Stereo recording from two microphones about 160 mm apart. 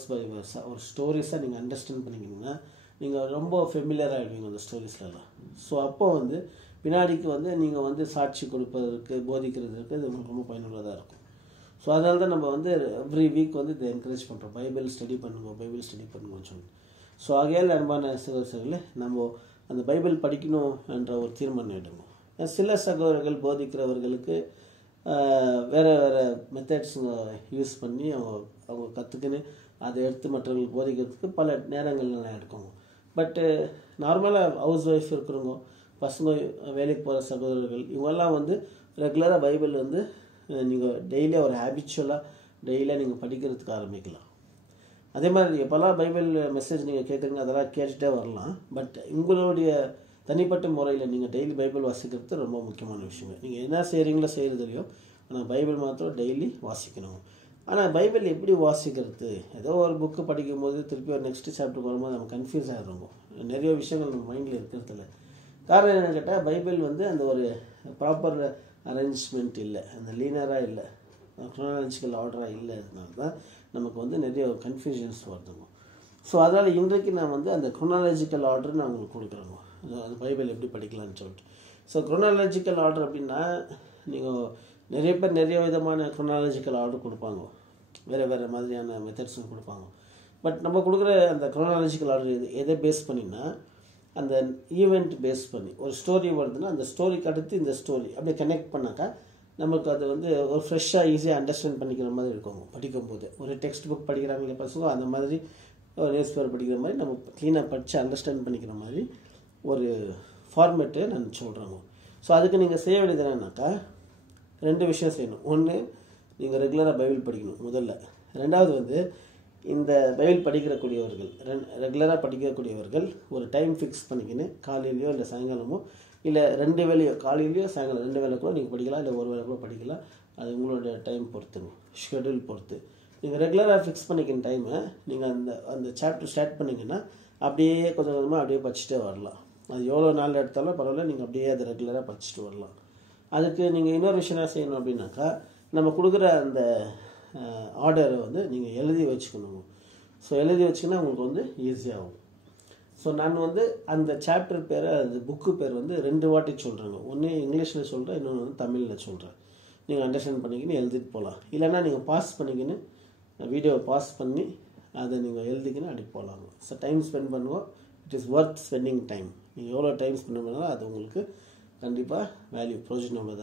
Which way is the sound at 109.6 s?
50° right (ahead or behind).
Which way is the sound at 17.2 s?
45° right (ahead or behind).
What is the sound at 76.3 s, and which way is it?
Speech, 40° right (ahead or behind).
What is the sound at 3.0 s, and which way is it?
A man's voice, 40° right (ahead or behind).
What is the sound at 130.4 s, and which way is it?
Speech, 45° right (ahead or behind).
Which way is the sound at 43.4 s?
45° right (ahead or behind).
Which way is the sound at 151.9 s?
40° right (ahead or behind).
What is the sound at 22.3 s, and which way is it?
Speech, 45° right (ahead or behind).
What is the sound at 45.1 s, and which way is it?
A man's voice, 45° right (ahead or behind).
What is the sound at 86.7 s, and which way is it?
Speech, 45° right (ahead or behind).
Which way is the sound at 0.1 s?
45° right (ahead or behind).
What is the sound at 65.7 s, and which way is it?
Speech, 45° right (ahead or behind).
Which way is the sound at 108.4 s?
45° right (ahead or behind).